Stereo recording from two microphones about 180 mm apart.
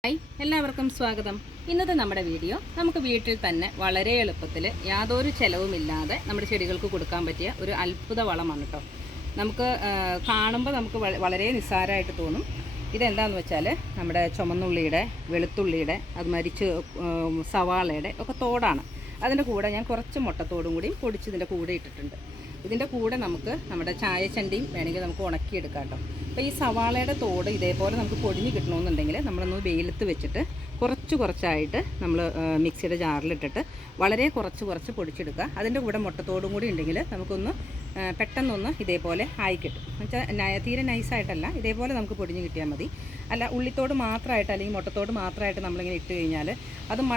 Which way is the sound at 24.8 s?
5° right (ahead or behind).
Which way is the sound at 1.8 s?
25° right (ahead or behind).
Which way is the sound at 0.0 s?
Centre (ahead or behind).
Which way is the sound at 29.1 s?
10° right (ahead or behind).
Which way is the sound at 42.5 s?
10° right (ahead or behind).